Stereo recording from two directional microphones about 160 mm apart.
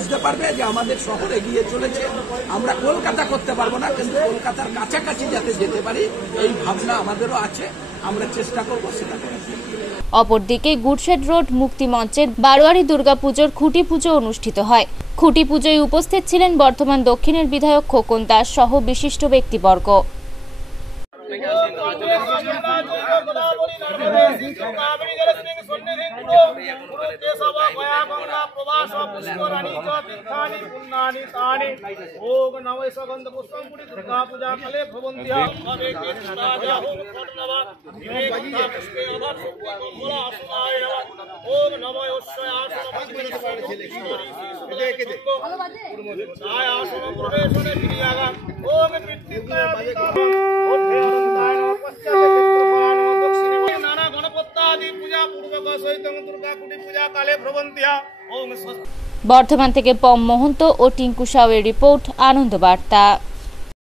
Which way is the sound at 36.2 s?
35° right (ahead or behind).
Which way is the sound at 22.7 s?
Centre (ahead or behind).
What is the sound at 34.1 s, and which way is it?
Speech, 40° left (ahead or behind).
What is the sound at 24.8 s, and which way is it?
Speech, 35° left (ahead or behind).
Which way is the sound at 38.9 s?
40° right (ahead or behind).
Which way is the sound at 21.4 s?
30° left (ahead or behind).